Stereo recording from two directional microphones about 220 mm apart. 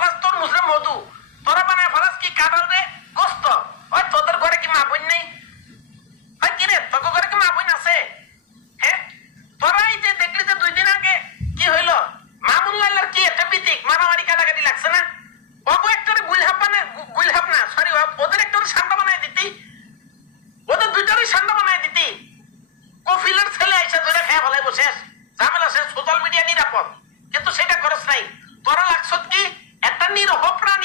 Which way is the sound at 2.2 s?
10° left (ahead or behind).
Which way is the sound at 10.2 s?
10° left (ahead or behind).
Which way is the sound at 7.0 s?
35° left (ahead or behind).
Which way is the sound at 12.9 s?
10° left (ahead or behind).